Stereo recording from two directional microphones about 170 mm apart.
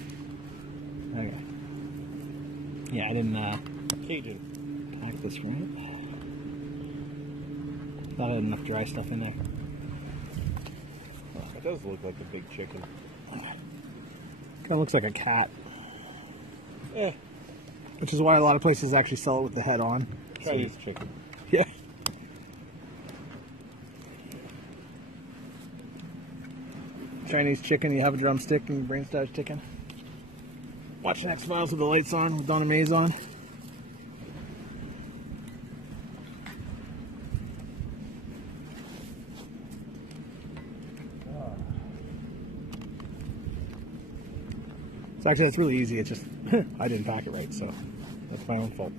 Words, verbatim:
Okay. Yeah, I didn't uh, pack this right. Thought I had enough dry stuff in there. It does look like a big chicken. Kind of looks like a cat. Yeah. Which is why a lot of places actually sell it with the head on. Chinese so, chicken. Yeah. Chinese chicken, you have a drumstick and brain starch chicken. Watching X-Files with the lights on, with Donna May's on. So actually, it's really easy. It's just, I didn't pack it right, so that's my own fault.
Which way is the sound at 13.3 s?
40° right (ahead or behind).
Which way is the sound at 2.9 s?
45° right (ahead or behind).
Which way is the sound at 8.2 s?
40° right (ahead or behind).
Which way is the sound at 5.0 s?
40° right (ahead or behind).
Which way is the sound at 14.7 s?
50° right (ahead or behind).